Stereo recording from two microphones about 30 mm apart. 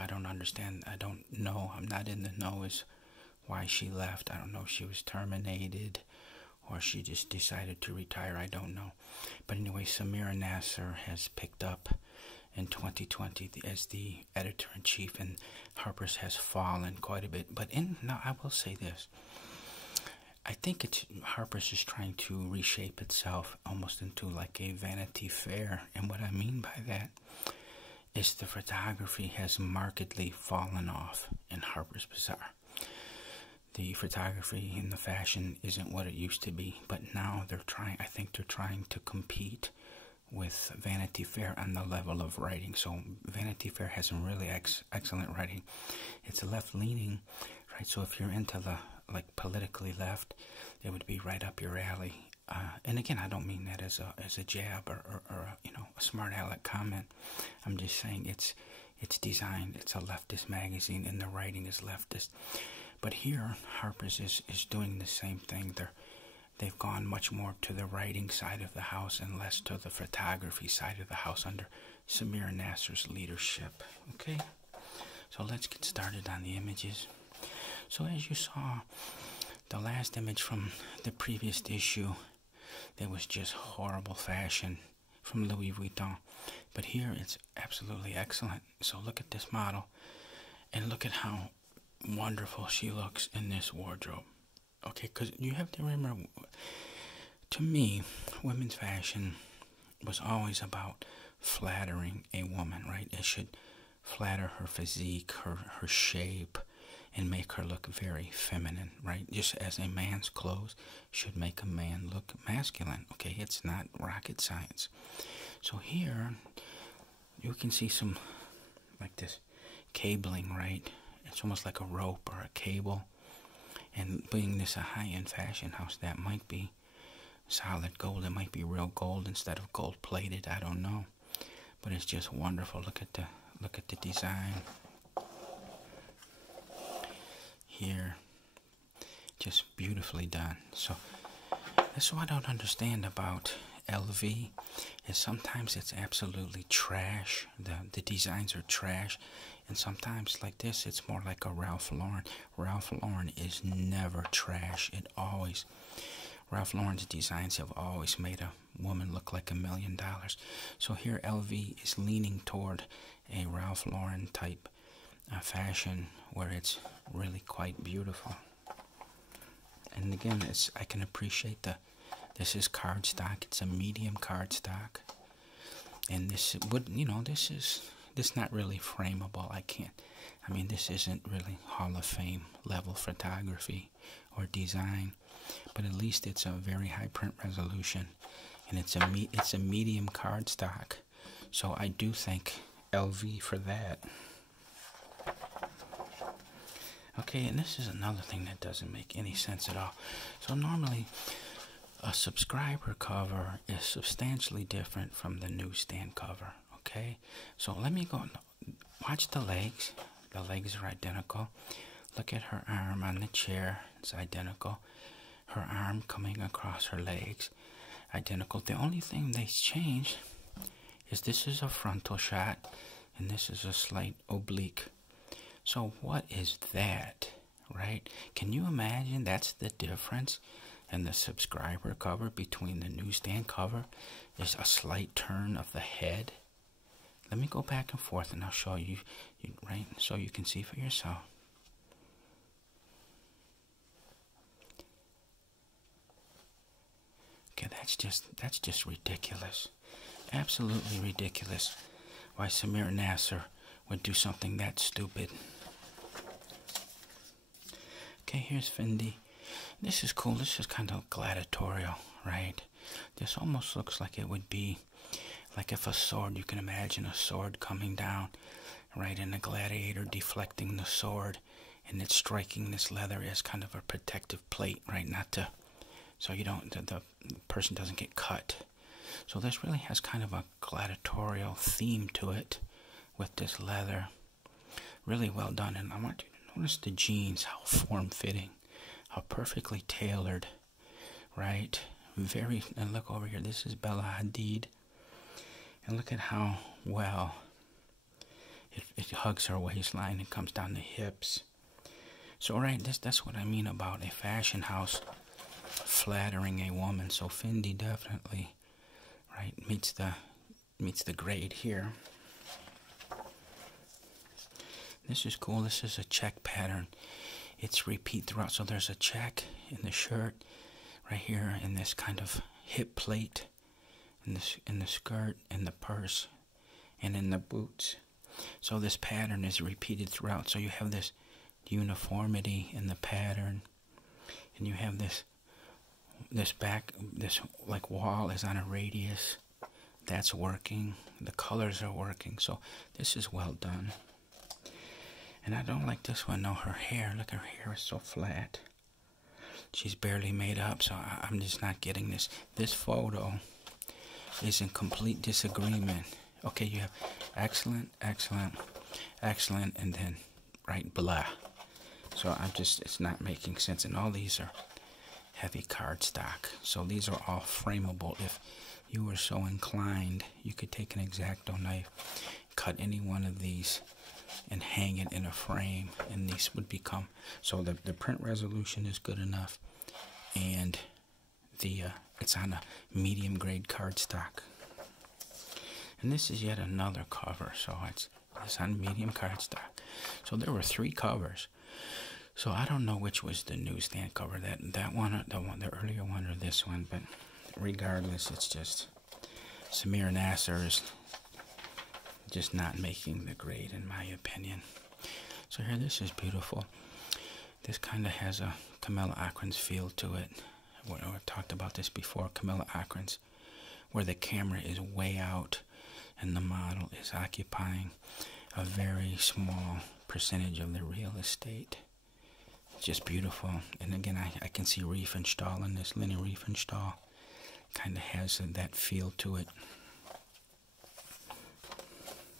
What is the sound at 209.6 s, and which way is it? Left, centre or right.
Speech, left.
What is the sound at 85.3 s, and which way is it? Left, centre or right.
Speech, left.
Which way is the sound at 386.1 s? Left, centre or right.
Left.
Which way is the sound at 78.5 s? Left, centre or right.
Centre.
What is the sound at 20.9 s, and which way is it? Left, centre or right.
Speech, left.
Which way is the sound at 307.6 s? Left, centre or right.
Centre.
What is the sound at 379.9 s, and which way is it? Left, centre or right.
Music, centre.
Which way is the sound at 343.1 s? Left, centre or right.
Left.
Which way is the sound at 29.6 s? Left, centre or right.
Left.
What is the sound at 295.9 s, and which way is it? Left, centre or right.
Speech, centre.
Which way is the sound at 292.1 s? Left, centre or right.
Centre.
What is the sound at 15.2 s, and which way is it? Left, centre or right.
Speech, left.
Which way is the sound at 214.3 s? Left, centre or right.
Left.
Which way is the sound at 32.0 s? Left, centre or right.
Left.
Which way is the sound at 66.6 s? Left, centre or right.
Left.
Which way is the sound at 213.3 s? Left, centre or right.
Left.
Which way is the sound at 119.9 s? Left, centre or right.
Centre.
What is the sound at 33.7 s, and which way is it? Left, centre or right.
Speech, left.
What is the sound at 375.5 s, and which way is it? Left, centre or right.
Speech, centre.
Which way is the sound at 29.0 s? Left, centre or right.
Left.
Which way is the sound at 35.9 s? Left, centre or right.
Left.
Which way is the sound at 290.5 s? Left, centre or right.
Right.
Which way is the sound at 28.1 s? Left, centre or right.
Left.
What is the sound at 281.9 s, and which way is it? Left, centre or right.
Speech, right.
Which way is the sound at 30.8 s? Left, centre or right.
Left.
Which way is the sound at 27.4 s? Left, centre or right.
Left.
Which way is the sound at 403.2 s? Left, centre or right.
Left.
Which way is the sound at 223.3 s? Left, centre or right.
Left.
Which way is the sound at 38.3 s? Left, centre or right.
Left.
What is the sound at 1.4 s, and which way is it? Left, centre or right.
Speech, left.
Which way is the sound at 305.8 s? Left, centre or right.
Centre.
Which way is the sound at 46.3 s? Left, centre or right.
Left.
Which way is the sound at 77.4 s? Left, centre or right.
Left.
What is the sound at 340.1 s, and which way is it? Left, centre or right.
Speech, right.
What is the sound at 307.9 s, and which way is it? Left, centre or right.
Speech, left.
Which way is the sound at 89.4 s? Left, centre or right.
Centre.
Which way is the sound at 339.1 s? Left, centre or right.
Right.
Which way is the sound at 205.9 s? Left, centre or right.
Centre.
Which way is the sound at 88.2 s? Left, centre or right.
Left.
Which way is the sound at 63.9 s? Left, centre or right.
Left.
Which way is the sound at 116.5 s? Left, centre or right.
Right.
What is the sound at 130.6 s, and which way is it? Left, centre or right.
Speech, right.